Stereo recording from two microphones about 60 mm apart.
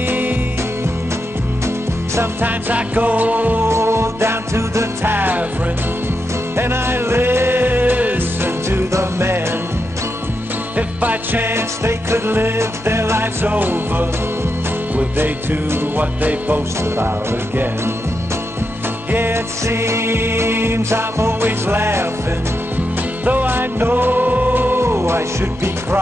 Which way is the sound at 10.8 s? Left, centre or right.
Right.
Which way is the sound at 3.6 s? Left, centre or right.
Right.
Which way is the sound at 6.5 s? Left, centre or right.
Right.